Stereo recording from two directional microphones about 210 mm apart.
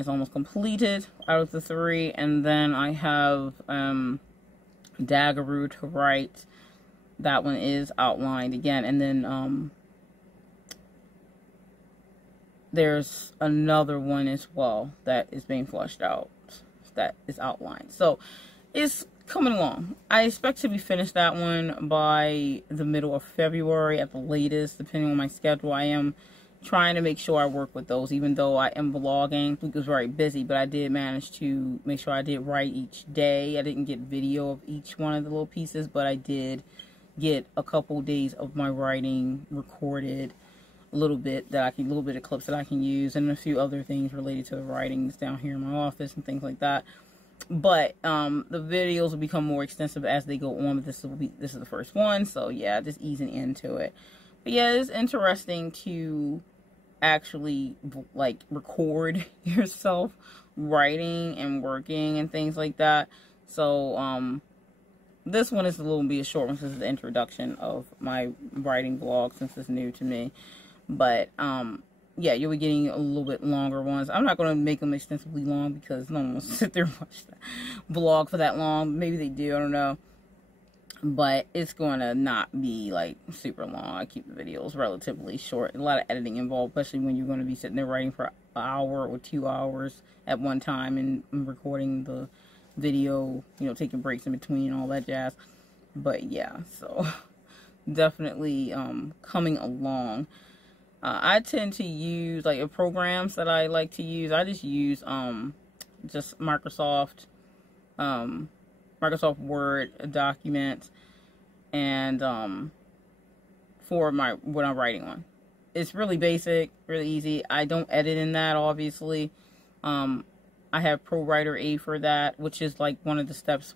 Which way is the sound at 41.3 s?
5° left (ahead or behind).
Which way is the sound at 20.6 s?
5° left (ahead or behind).